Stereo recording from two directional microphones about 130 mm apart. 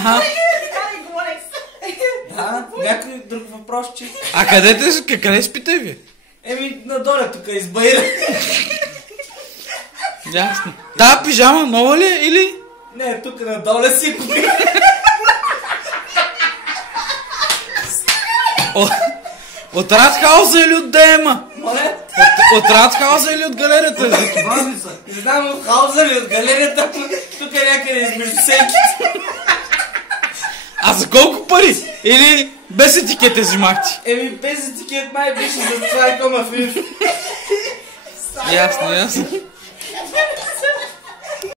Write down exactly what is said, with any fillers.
Да, някой друг въпросче. А къде те, къде спите ви? Еми, надоле тук избайра. Ясно. Та пижама нова ли е или? Не, тук надоле си купи. От Радхауса или от Дема? Моля? От Радхауса или от галерията? Не знам от Хауза или от галерията. Тук е някъде измежду сейките. А за колко пари? Или без етикет е взимахти? Еми без етикет май беше за това и кома фир. Ясно, ясно.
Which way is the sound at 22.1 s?
30° right (ahead or behind).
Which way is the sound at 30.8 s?
25° right (ahead or behind).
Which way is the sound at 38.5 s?
30° right (ahead or behind).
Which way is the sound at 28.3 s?
30° right (ahead or behind).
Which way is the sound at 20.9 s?
30° right (ahead or behind).